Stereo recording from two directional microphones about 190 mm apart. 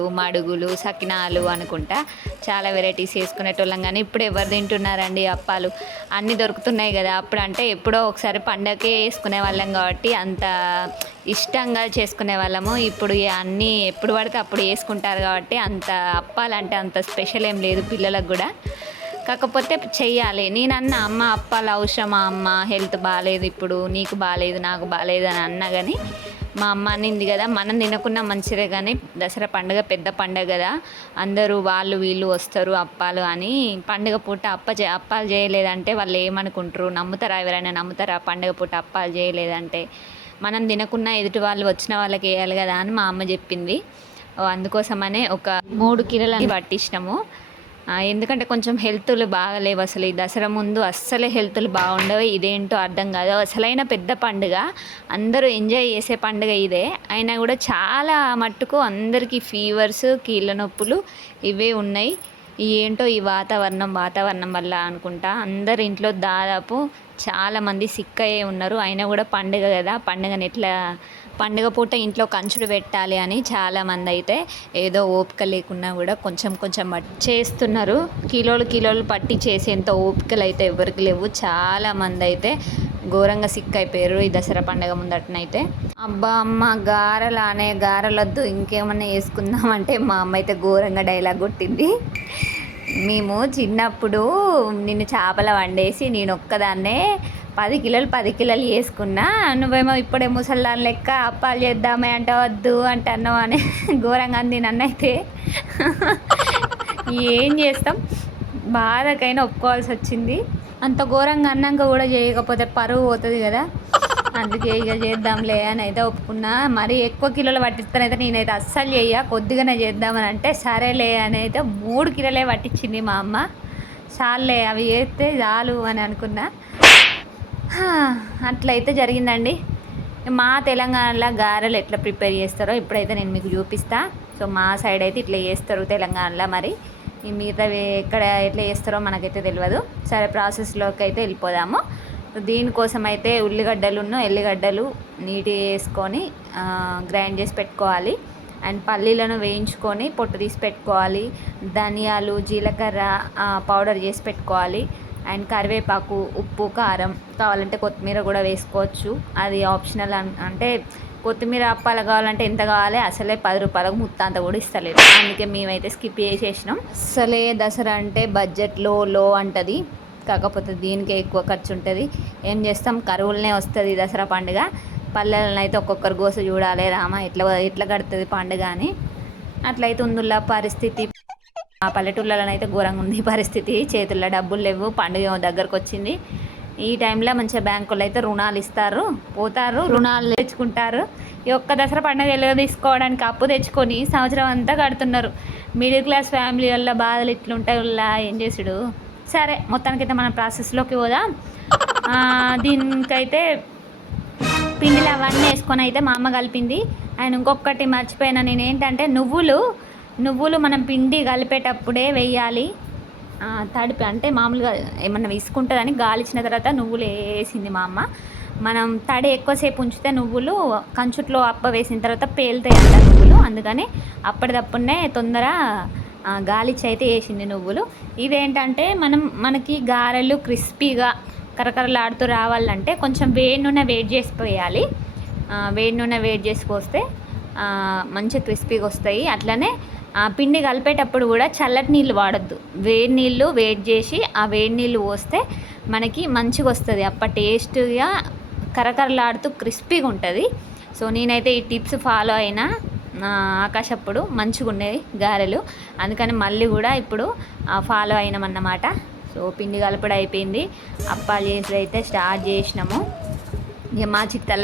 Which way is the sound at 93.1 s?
15° right (ahead or behind).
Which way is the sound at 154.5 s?
10° right (ahead or behind).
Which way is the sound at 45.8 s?
30° right (ahead or behind).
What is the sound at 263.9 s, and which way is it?
A woman's voice, 15° right (ahead or behind).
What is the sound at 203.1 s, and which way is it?
A woman's voice, 10° right (ahead or behind).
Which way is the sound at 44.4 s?
10° right (ahead or behind).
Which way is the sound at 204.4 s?
Centre (ahead or behind).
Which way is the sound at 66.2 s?
10° right (ahead or behind).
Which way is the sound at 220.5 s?
10° right (ahead or behind).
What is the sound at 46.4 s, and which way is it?
A woman's voice, 10° right (ahead or behind).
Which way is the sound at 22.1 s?
15° right (ahead or behind).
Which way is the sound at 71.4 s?
25° right (ahead or behind).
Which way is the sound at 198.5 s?
5° right (ahead or behind).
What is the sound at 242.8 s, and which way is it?
A woman's voice, 5° right (ahead or behind).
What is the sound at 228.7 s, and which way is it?
A woman's voice, 30° right (ahead or behind).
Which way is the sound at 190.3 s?
15° right (ahead or behind).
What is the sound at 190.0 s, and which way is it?
A woman's voice, 30° right (ahead or behind).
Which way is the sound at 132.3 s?
10° right (ahead or behind).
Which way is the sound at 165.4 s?
10° right (ahead or behind).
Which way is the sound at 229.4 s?
15° right (ahead or behind).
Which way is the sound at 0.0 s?
20° right (ahead or behind).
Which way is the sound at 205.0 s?
15° right (ahead or behind).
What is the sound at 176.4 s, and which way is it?
A woman's voice, 15° right (ahead or behind).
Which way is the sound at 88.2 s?
15° right (ahead or behind).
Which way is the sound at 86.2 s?
20° right (ahead or behind).